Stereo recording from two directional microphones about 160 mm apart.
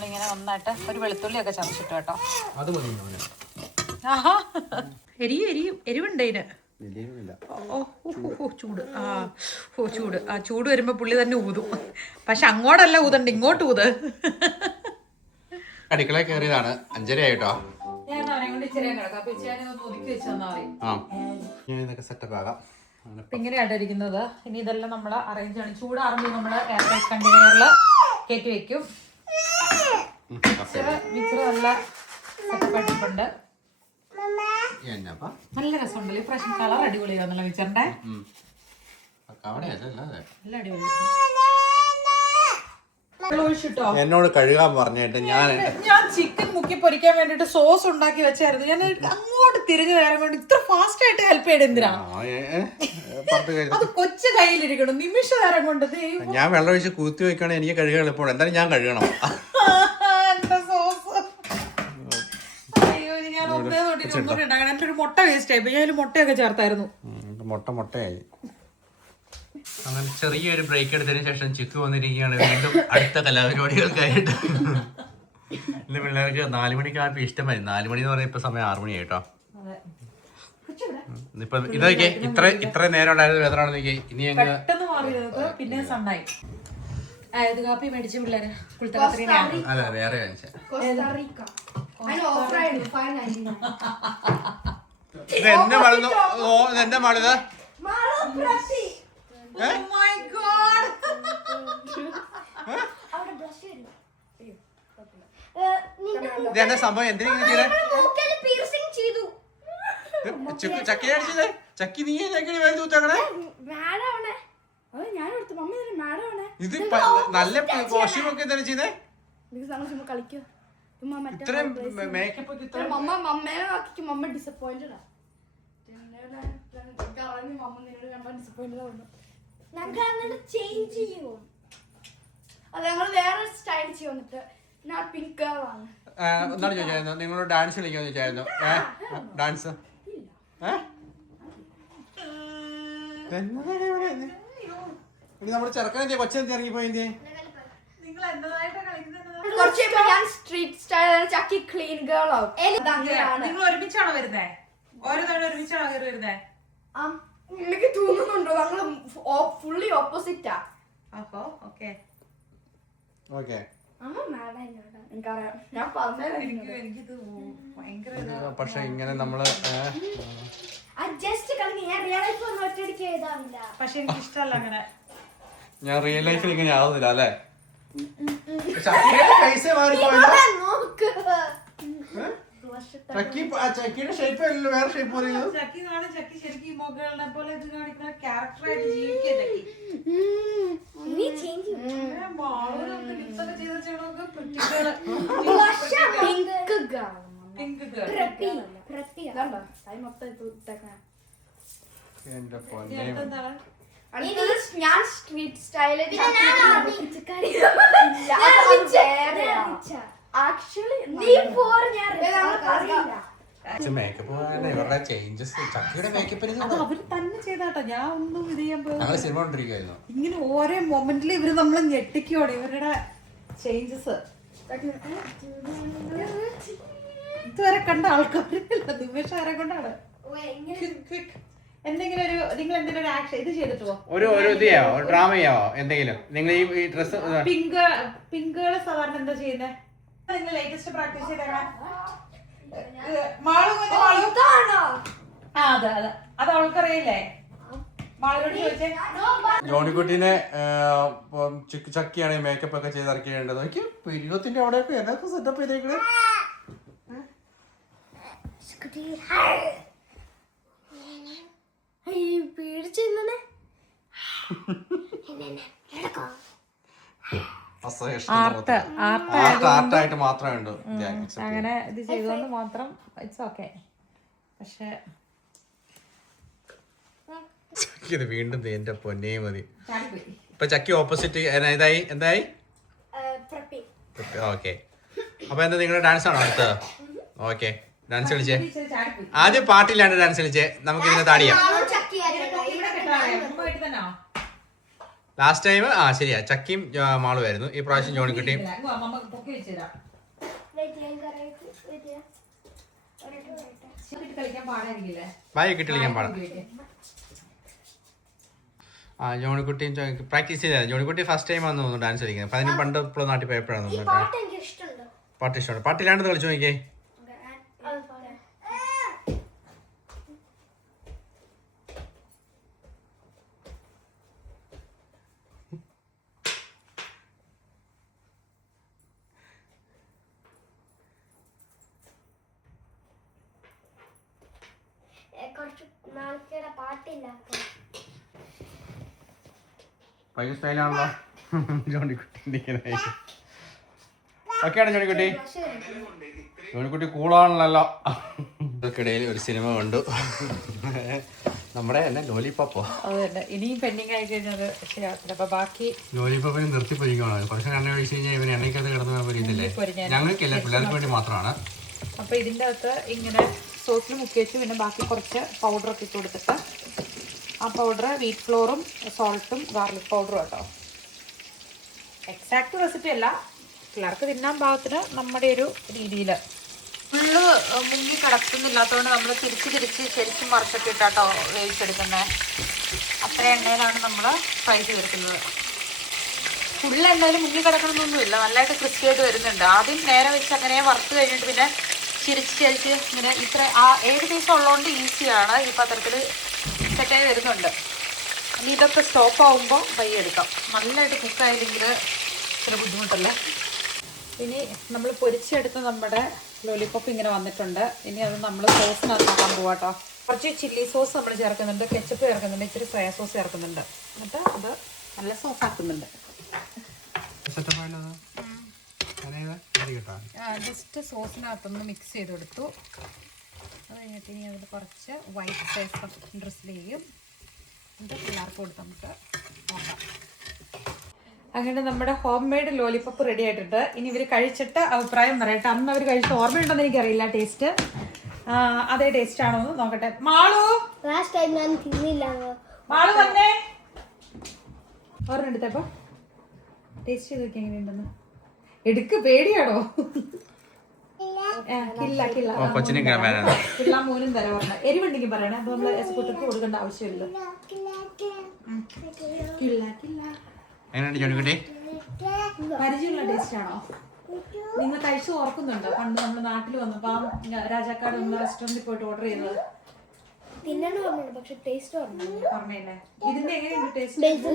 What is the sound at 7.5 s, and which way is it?
Speech, 5° right (ahead or behind).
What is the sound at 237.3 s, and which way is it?
A woman's voice, centre (ahead or behind).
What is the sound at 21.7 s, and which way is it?
Speech, 15° left (ahead or behind).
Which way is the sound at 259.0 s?
20° right (ahead or behind).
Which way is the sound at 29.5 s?
15° right (ahead or behind).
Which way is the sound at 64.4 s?
50° right (ahead or behind).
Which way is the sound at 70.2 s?
5° left (ahead or behind).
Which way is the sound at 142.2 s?
45° right (ahead or behind).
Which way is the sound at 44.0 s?
20° left (ahead or behind).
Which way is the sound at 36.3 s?
50° right (ahead or behind).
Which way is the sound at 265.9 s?
Centre (ahead or behind).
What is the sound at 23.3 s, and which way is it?
Speech, 20° right (ahead or behind).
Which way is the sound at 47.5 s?
45° right (ahead or behind).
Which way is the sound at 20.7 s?
Centre (ahead or behind).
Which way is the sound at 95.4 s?
10° right (ahead or behind).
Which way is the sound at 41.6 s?
20° right (ahead or behind).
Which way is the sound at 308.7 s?
5° right (ahead or behind).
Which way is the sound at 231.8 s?
Centre (ahead or behind).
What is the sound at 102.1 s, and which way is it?
Snicker, 25° right (ahead or behind).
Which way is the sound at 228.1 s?
5° right (ahead or behind).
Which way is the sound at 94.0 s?
90° right.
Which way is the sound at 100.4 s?
25° right (ahead or behind).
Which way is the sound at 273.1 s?
20° right (ahead or behind).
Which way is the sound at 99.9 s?
40° right (ahead or behind).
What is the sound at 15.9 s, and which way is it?
Speech, 5° left (ahead or behind).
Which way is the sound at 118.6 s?
5° right (ahead or behind).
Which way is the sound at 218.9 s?
20° left (ahead or behind).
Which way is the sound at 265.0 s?
35° right (ahead or behind).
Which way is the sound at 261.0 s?
30° right (ahead or behind).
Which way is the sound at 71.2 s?
10° left (ahead or behind).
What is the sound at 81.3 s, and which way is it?
Speech, 10° right (ahead or behind).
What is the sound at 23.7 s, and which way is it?
A woman's voice, 25° right (ahead or behind).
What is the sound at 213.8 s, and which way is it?
A man's voice, 15° left (ahead or behind).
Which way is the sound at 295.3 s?
Centre (ahead or behind).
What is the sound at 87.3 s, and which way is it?
A woman's voice, 90° right.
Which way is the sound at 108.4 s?
85° right.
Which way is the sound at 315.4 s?
15° right (ahead or behind).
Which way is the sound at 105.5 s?
40° right (ahead or behind).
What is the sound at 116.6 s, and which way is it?
Speech, centre (ahead or behind).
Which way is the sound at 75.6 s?
10° right (ahead or behind).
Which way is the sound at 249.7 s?
15° left (ahead or behind).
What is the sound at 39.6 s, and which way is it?
A man's voice, centre (ahead or behind).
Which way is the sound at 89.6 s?
15° right (ahead or behind).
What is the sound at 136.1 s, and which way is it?
Speech, 10° left (ahead or behind).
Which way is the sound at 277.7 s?
Centre (ahead or behind).